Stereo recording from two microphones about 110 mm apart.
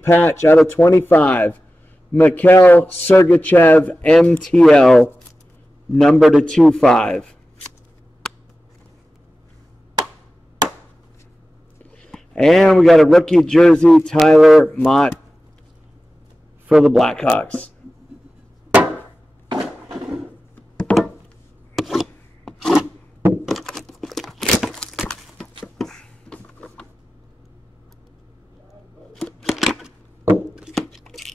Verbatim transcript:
patch out of twenty-five. Mikhail Sergachev, M T L, number to two five. And we got a rookie jersey, Tyler Mott for the Blackhawks.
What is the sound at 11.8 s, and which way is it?
A man's voice, 10° left (ahead or behind).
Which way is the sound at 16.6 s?
5° right (ahead or behind).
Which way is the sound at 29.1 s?
5° left (ahead or behind).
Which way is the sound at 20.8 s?
5° left (ahead or behind).